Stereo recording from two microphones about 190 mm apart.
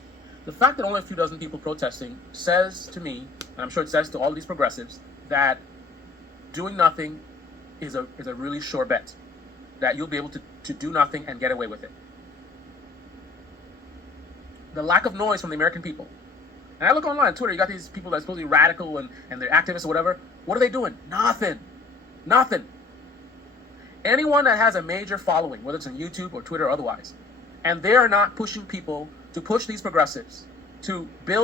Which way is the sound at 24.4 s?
20° right (ahead or behind).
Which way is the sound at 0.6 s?
20° right (ahead or behind).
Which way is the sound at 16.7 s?
20° right (ahead or behind).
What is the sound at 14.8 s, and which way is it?
A man's voice, 20° right (ahead or behind).